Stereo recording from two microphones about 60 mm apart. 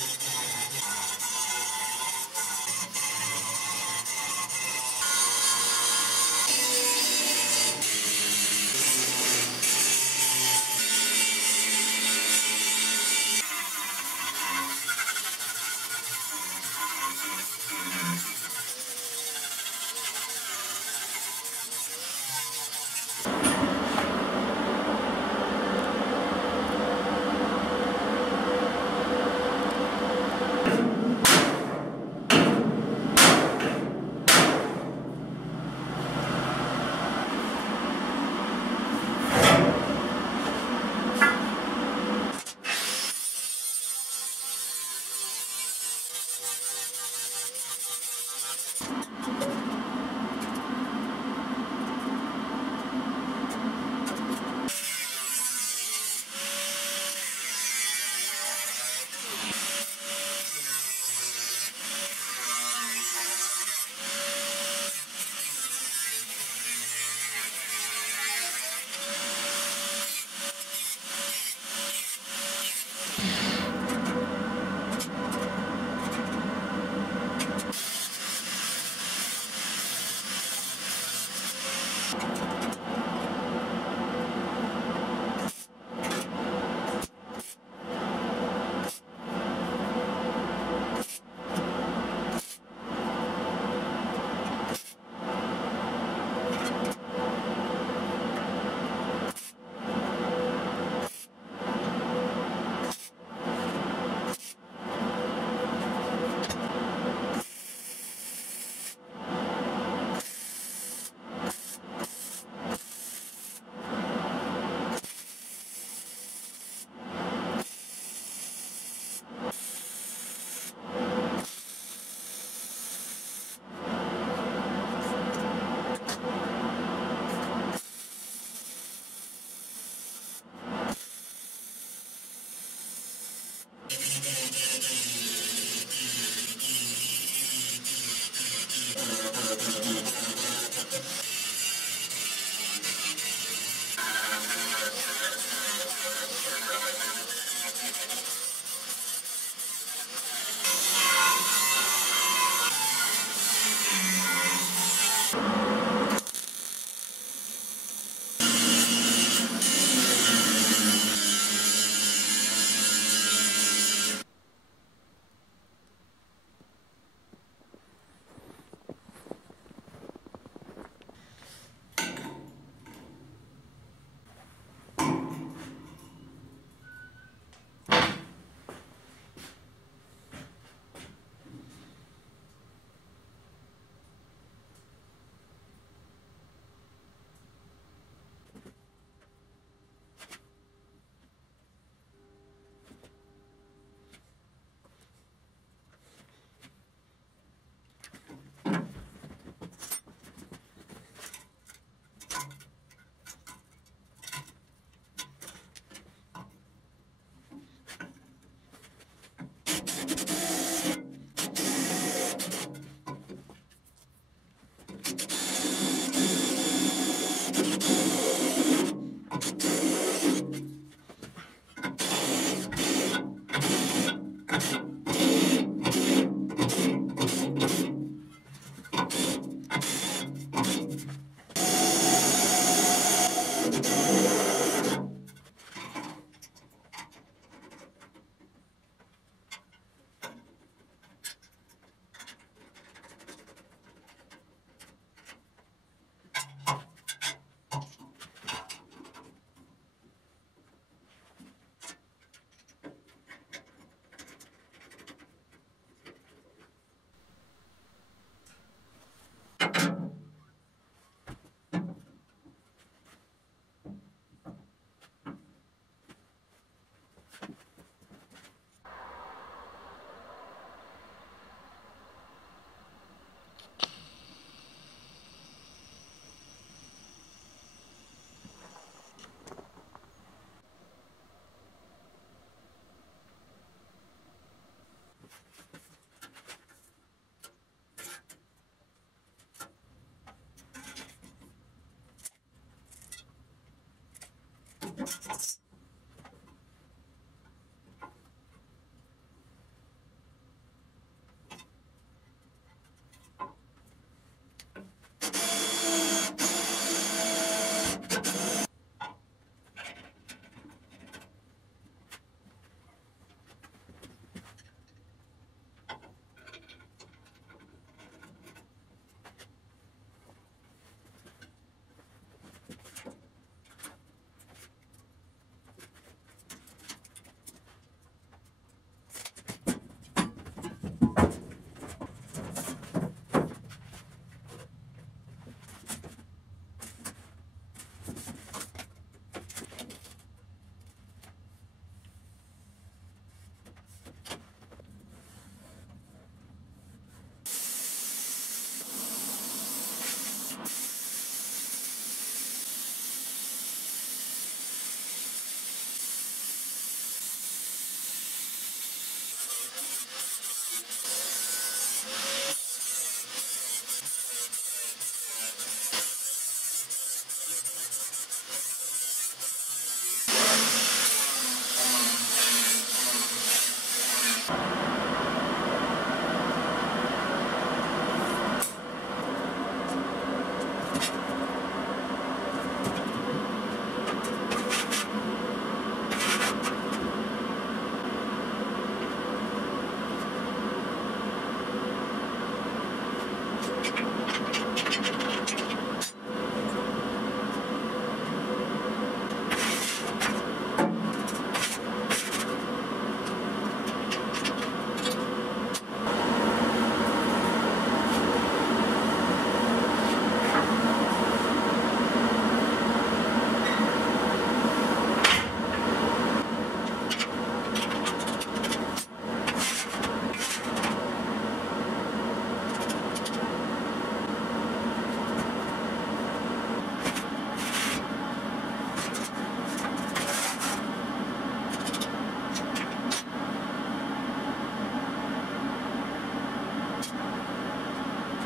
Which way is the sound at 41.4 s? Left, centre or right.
Left.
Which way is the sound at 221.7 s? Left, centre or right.
Centre.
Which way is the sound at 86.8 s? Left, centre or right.
Centre.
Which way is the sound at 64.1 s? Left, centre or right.
Centre.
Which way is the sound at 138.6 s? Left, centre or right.
Centre.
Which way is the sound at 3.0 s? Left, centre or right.
Centre.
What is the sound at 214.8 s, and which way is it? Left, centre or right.
Printer, centre.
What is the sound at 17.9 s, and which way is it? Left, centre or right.
Music, centre.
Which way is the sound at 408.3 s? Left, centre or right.
Left.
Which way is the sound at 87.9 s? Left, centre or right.
Centre.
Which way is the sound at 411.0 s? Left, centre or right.
Left.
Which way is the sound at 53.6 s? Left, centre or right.
Centre.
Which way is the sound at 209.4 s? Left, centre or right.
Centre.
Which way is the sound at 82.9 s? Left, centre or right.
Centre.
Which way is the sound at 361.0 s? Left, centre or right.
Centre.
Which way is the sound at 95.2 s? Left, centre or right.
Centre.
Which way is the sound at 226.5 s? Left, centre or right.
Centre.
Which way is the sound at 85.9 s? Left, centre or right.
Centre.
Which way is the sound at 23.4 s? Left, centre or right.
Centre.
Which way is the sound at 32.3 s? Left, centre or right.
Centre.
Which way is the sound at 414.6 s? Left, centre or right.
Left.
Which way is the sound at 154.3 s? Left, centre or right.
Centre.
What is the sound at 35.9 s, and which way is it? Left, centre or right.
Vehicle, left.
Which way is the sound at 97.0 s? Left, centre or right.
Centre.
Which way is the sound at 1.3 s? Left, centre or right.
Centre.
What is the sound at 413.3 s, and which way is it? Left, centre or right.
Train, left.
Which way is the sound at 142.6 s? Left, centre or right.
Centre.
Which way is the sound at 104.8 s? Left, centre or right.
Centre.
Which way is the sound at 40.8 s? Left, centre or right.
Left.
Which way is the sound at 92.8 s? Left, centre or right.
Centre.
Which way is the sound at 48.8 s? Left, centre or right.
Centre.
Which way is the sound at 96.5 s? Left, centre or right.
Centre.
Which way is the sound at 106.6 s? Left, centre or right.
Centre.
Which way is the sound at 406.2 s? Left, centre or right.
Left.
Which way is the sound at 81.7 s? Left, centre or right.
Centre.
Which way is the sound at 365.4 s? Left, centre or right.
Centre.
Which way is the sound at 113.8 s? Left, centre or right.
Centre.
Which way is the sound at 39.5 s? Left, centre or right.
Left.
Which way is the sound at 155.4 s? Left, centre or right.
Left.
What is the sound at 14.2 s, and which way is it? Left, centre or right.
Toothbrush, centre.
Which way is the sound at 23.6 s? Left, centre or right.
Left.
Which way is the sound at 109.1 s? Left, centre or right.
Centre.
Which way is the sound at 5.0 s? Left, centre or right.
Centre.